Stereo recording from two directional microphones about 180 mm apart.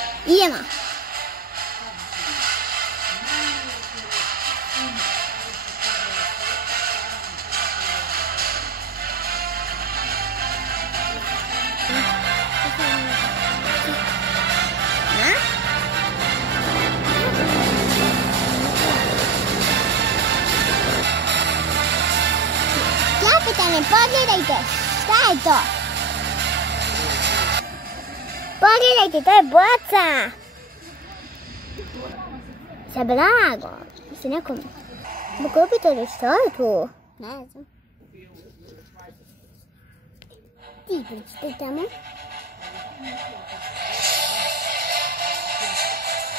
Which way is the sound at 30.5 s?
55° right (ahead or behind).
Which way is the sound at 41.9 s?
60° right (ahead or behind).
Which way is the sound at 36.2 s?
10° right (ahead or behind).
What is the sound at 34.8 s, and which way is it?
Bird, 50° right (ahead or behind).